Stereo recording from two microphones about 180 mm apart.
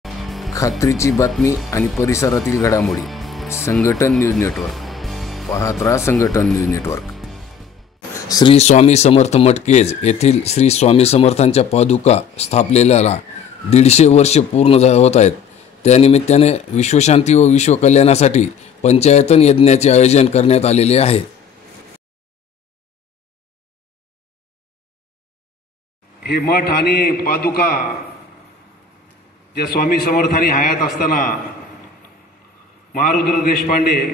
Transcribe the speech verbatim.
खात्रीची बातमी आणि परिसरातील घडामोडी संघटन न्यूज नेटवर्क। पाहत राहा संघटन न्यूज नेटवर्क। श्री स्वामी समर्थ मटकेज येथील श्री स्वामी समर्थांच्या पादुका स्थापलेल्याला दीडशे वर्ष पूर्ण होत आहेत। त्यानिमित्ताने विश्वशांती व विश्वकल्याणासाठी पंचायतन यज्ञाचे आयोजन करण्यात आलेले आहे। हे मठ आणि पादुका ज्या स्वामी समर्थांनी हयात असताना महारुद्र देशपांडे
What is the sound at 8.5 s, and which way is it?
Speech, 40° left (ahead or behind).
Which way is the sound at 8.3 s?
20° left (ahead or behind).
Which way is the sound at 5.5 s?
15° left (ahead or behind).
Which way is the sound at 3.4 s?
15° left (ahead or behind).